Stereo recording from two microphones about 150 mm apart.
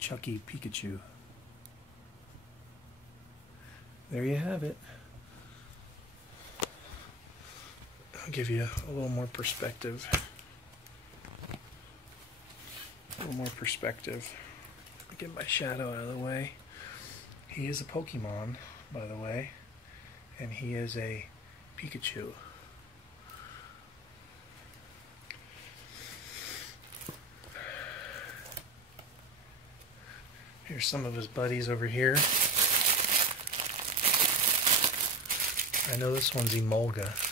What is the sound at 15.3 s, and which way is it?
Speech, 25° left (ahead or behind).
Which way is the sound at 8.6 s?
20° left (ahead or behind).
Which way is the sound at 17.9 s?
30° left (ahead or behind).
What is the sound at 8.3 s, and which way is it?
Speech, 10° left (ahead or behind).